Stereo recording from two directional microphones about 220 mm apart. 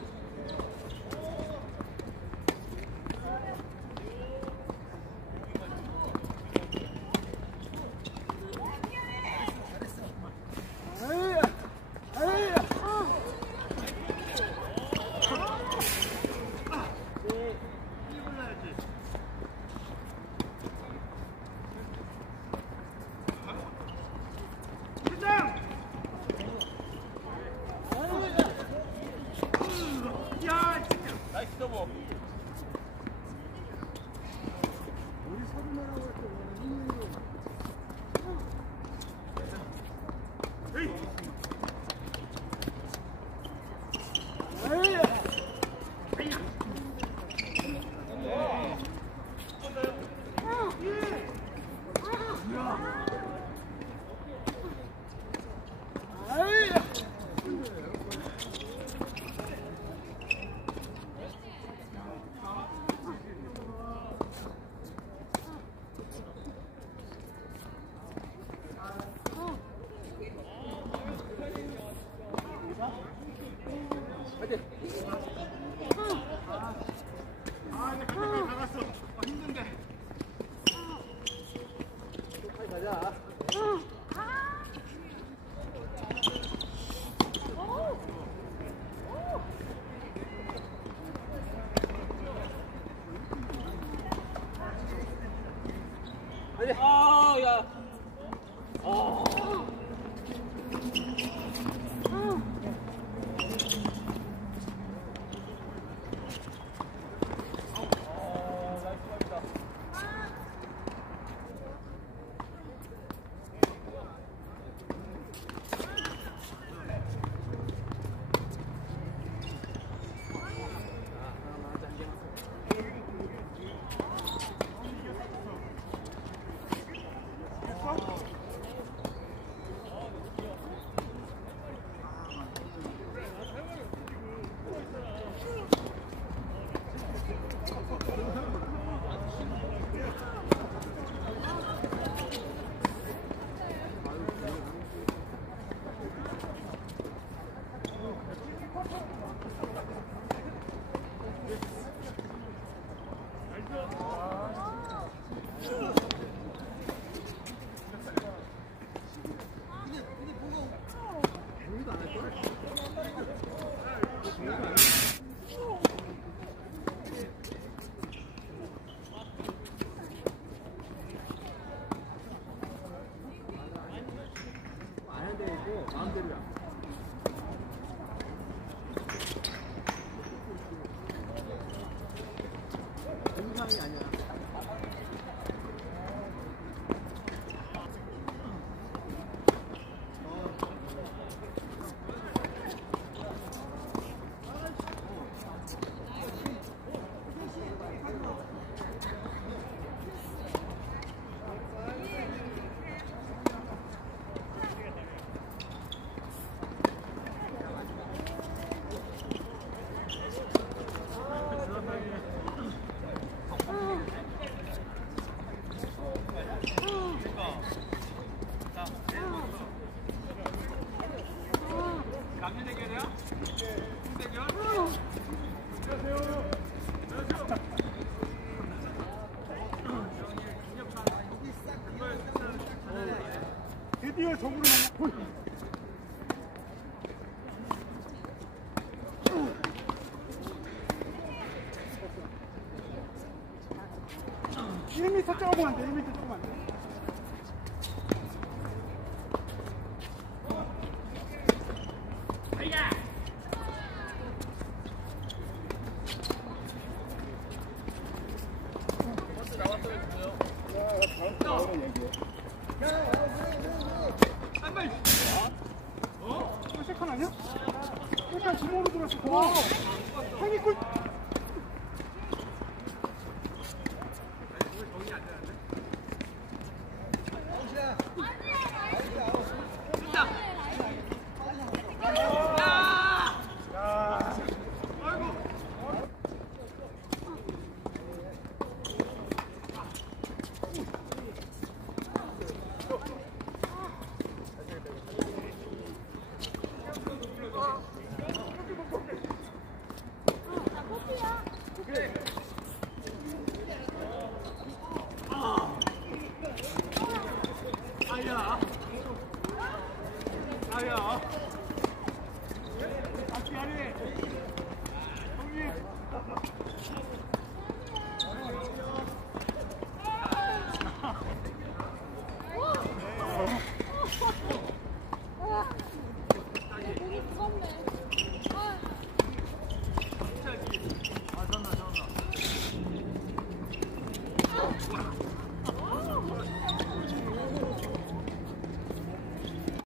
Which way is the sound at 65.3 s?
15° left (ahead or behind).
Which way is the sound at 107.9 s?
20° right (ahead or behind).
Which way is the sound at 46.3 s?
Centre (ahead or behind).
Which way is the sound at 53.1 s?
50° right (ahead or behind).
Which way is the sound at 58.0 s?
5° left (ahead or behind).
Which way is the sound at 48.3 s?
5° right (ahead or behind).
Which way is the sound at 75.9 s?
15° left (ahead or behind).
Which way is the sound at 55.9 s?
10° left (ahead or behind).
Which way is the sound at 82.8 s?
15° left (ahead or behind).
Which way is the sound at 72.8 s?
25° right (ahead or behind).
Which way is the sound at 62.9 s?
10° left (ahead or behind).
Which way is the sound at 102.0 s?
10° left (ahead or behind).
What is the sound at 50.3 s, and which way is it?
Chop, centre (ahead or behind).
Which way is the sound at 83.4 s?
Centre (ahead or behind).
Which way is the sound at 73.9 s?
Centre (ahead or behind).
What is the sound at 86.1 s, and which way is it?
Basketball bounce, 30° right (ahead or behind).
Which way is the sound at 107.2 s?
20° right (ahead or behind).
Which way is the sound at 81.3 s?
35° right (ahead or behind).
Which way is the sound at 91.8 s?
20° right (ahead or behind).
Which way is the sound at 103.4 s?
10° left (ahead or behind).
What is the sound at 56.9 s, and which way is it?
Basketball bounce, 25° right (ahead or behind).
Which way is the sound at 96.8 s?
25° left (ahead or behind).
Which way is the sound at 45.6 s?
15° left (ahead or behind).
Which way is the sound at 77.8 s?
5° left (ahead or behind).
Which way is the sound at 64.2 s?
5° right (ahead or behind).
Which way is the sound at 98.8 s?
25° left (ahead or behind).